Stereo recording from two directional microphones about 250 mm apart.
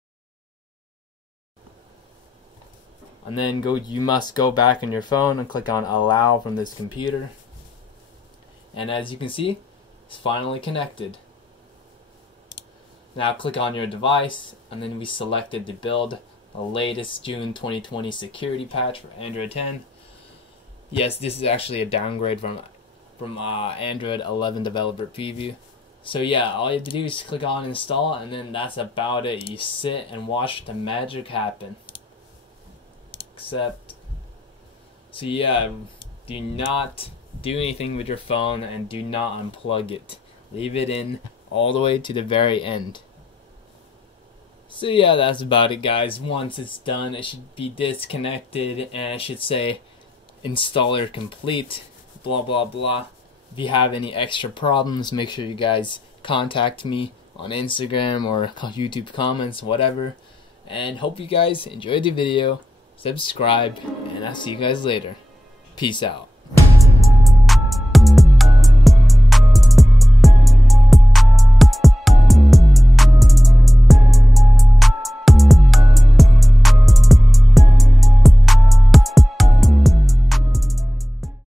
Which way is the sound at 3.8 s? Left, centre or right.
Centre.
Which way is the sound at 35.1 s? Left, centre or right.
Left.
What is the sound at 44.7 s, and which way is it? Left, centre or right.
Speech, centre.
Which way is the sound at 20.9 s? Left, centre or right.
Left.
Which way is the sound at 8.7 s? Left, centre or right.
Left.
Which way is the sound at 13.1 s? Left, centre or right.
Left.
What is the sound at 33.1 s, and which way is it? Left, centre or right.
Computer keyboard, left.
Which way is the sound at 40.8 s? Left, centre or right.
Left.